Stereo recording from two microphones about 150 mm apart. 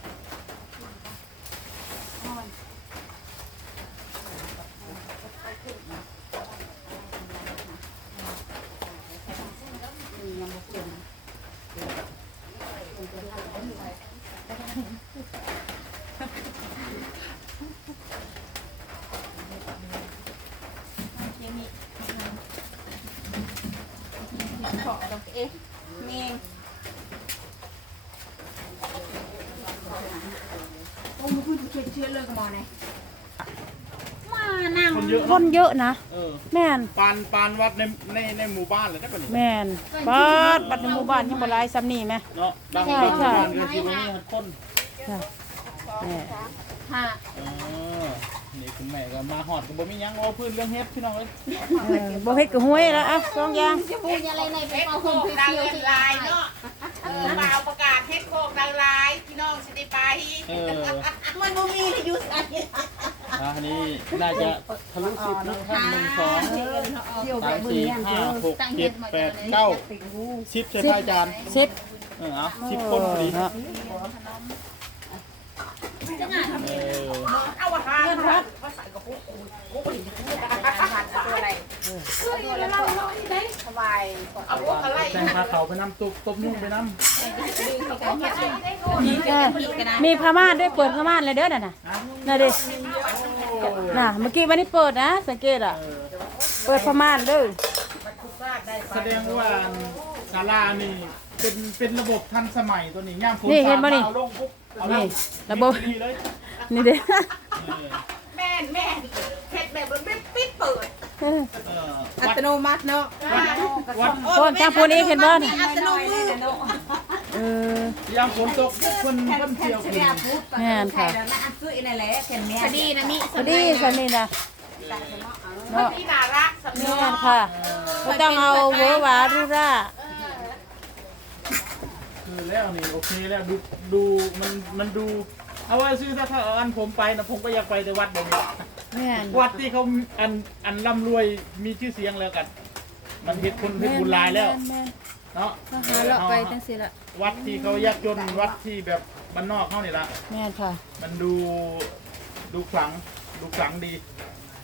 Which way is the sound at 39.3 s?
5° right (ahead or behind).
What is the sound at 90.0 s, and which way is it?
A woman's voice, 10° left (ahead or behind).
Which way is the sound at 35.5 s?
5° right (ahead or behind).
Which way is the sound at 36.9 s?
90° left.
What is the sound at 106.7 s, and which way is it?
Speech, 15° left (ahead or behind).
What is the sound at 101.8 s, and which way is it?
Speech, 90° right.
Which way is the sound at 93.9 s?
15° left (ahead or behind).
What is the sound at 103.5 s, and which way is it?
A woman's voice, 5° right (ahead or behind).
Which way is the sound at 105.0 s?
Centre (ahead or behind).